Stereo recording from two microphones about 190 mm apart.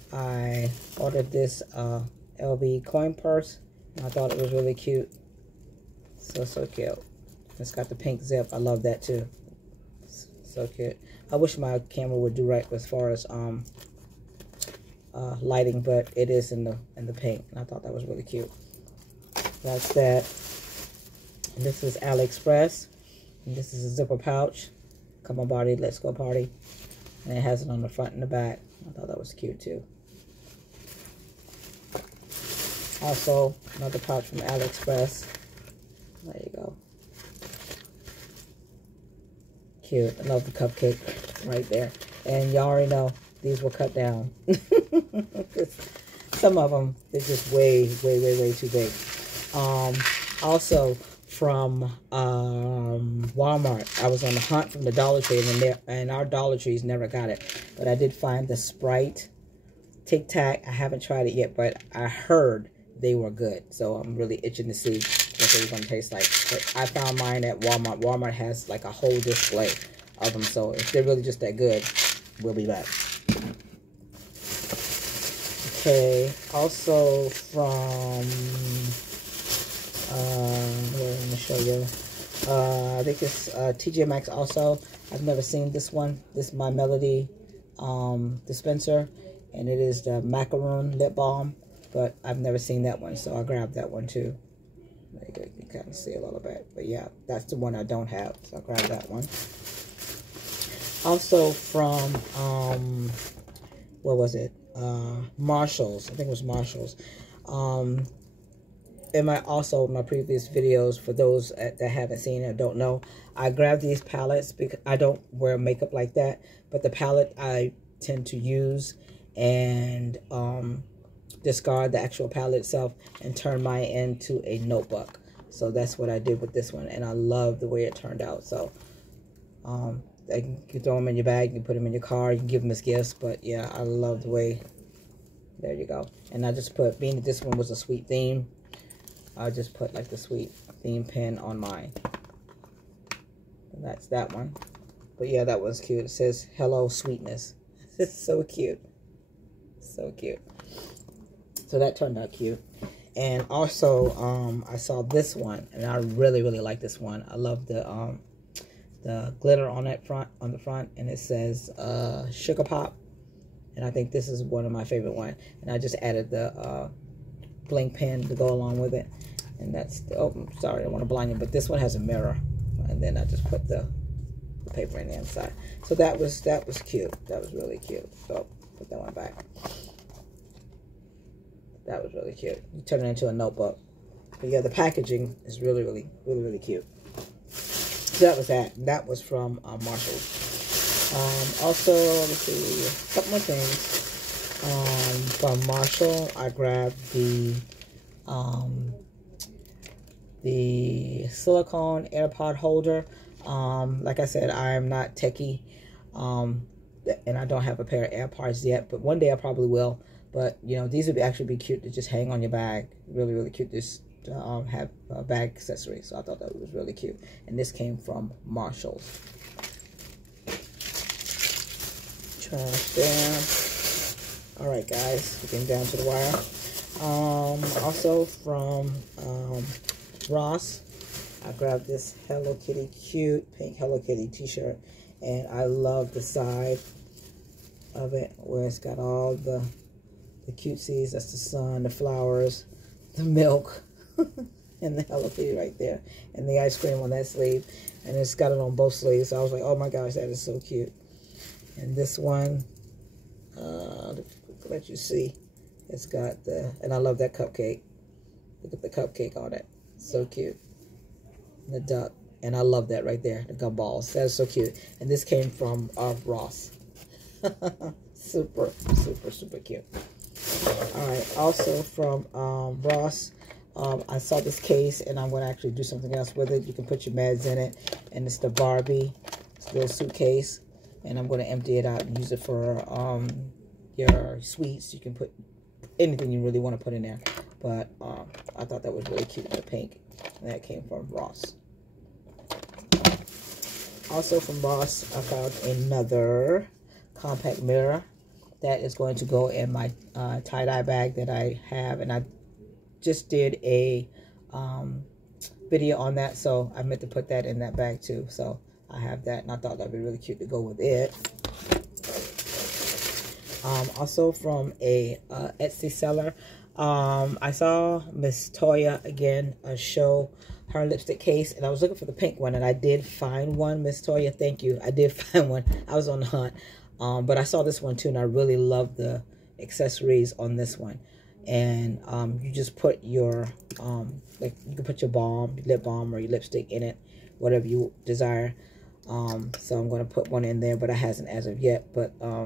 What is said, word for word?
I ordered this uh, L B coin purse. I thought it was really cute. So, so cute. It's got the pink zip. I love that too. So cute. I wish my camera would do right as far as um uh, lighting, but it is in the in the pink, and I thought that was really cute. That's that. And this is AliExpress. And this is a zipper pouch. Come on, Barbie, let's go party. And it has it on the front and the back. I thought that was cute too. Also, another pouch from AliExpress. There you go. Cute. I love the cupcake right there. And y'all already know these were cut down. Some of them, they're just way, way, way, way too big. Um, also, from um, Walmart, I was on the hunt from the Dollar Tree, and, there, and our Dollar Trees never got it. But I did find the Sprite Tic Tac. I haven't tried it yet, but I heard they were good. So I'm really itching to see what they're going to taste like. But I found mine at Walmart. Walmart has like a whole display of them. So if they're really just that good, we'll be back. Okay. Also from, uh, I'm going to show you. Uh, I think it's uh, T J Maxx also. I've never seen this one. This is My Melody um, dispenser. And it is the macaroon lip balm. But I've never seen that one, so I grabbed that one too. You can kind of see a little bit. But yeah, that's the one I don't have, so I grabbed that one. Also from, um, what was it? Uh, Marshalls. I think it was Marshalls. Um, in my, also my previous videos, for those that haven't seen it or don't know, I grabbed these palettes because I don't wear makeup like that. But the palette I tend to use and um, discard the actual palette itself and turn mine into a notebook. So that's what I did with this one, and I love the way it turned out. So um, you can throw them in your bag, you can put them in your car, you can give them as gifts. But yeah, I love the way. There you go. And I just put, being that this one was a sweet theme, I just put like the sweet theme pin on mine. And that's that one. But yeah, that was cute. It says "Hello Sweetness." It's so cute. So cute. So that turned out cute. And also, um, I saw this one, and I really, really like this one. I love the um, the glitter on that front, on the front, and it says uh, Sugar Pop. And I think this is one of my favorite ones. And I just added the uh, bling pen to go along with it. And that's the, oh, sorry, I don't want to blind you, but this one has a mirror. And then I just put the, the paper in the inside. So that was that was cute. That was really cute. So put that one back. That was really cute. You turn it into a notebook. But yeah, the packaging is really, really, really, really cute. So that was that. That was from uh, Marshalls. Um, also, let's see, a couple more things. Um, from Marshall, I grabbed the um, the silicone AirPod holder. Um, like I said, I am not techie, um, and I don't have a pair of AirPods yet, but one day I probably will. But, you know, these would be actually be cute to just hang on your bag. Really, really cute to just um, have a bag accessory. So I thought that was really cute. And this came from Marshalls. Trash there. All right, guys, we're getting down to the wire. Um, also from um, Ross, I grabbed this Hello Kitty, cute pink Hello Kitty t-shirt. And I love the side of it where it's got all the, the cutesies. That's the sun, the flowers, the milk, and the Hello Kitty right there. And the ice cream on that sleeve. And it's got it on both sleeves. So I was like, oh my gosh, that is so cute. And this one, uh, let you see, it's got the, and I love that cupcake. Look at the cupcake on it. So cute. And the duck. And I love that right there, the gumballs. That is so cute. And this came from uh, Ross. Super, super, super cute. All right, also from um, Ross, um, I saw this case, and I'm going to actually do something else with it. You can put your meds in it, and it's the Barbie little suitcase. And I'm going to empty it out and use it for um, your sweets. You can put anything you really want to put in there. But um, I thought that was really cute, the pink. And that came from Ross. Also from Ross, I found another compact mirror that is going to go in my uh, tie-dye bag that I have. And I just did a um, video on that, so I meant to put that in that bag too. So I have that, and I thought that would be really cute to go with it. Um, also from a uh, Etsy seller, um, I saw Miss Toya again uh, show her lipstick case, and I was looking for the pink one, and I did find one. Miss Toya, thank you. I did find one. I was on the hunt, um, but I saw this one too, and I really love the accessories on this one. And um, you just put your um, like you can put your balm, your lip balm, or your lipstick in it, whatever you desire. Um, so I'm going to put one in there, but I hasn't as of yet. But uh,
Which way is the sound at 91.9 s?
5° left (ahead or behind).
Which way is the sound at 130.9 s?
Centre (ahead or behind).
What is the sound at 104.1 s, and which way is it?
Speech, centre (ahead or behind).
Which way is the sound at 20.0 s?
10° left (ahead or behind).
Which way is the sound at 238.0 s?
15° left (ahead or behind).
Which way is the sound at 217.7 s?
15° left (ahead or behind).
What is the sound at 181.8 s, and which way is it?
Speech, centre (ahead or behind).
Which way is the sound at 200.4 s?
10° left (ahead or behind).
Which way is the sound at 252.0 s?
5° right (ahead or behind).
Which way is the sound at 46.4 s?
10° left (ahead or behind).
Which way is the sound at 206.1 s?
5° left (ahead or behind).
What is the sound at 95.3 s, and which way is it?
Speech, 5° left (ahead or behind).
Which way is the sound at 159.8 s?
5° left (ahead or behind).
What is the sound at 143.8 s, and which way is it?
Speech, 10° left (ahead or behind).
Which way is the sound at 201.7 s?
5° left (ahead or behind).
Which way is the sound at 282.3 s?
Centre (ahead or behind).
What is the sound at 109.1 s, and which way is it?
Speech, centre (ahead or behind).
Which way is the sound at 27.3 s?
5° left (ahead or behind).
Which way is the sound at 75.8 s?
5° left (ahead or behind).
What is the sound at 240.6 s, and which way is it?
Speech, 15° left (ahead or behind).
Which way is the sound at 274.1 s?
10° left (ahead or behind).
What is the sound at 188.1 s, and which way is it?
Speech, 10° left (ahead or behind).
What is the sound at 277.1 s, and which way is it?
Speech, 10° left (ahead or behind).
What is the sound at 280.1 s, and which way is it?
Speech, 15° left (ahead or behind).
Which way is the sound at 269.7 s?
15° left (ahead or behind).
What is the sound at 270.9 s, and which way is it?
Speech, 10° left (ahead or behind).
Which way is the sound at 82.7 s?
10° left (ahead or behind).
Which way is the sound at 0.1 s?
5° left (ahead or behind).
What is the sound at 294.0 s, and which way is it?
Speech, 10° left (ahead or behind).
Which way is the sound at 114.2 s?
5° left (ahead or behind).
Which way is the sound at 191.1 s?
20° left (ahead or behind).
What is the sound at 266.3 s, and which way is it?
Speech, 15° left (ahead or behind).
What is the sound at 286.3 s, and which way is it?
Speech, 10° left (ahead or behind).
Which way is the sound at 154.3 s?
Centre (ahead or behind).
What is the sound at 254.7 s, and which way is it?
Speech, centre (ahead or behind).